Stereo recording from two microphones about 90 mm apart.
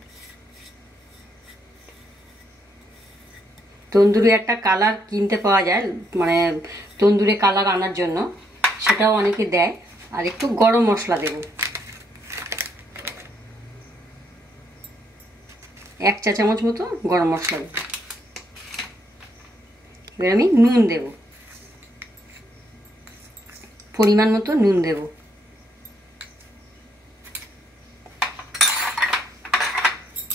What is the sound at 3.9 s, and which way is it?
Speech, 35° right (ahead or behind).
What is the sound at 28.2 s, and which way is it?
Dishes, centre (ahead or behind).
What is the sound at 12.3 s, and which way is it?
Typewriter, 30° right (ahead or behind).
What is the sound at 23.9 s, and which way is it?
Speech, 40° right (ahead or behind).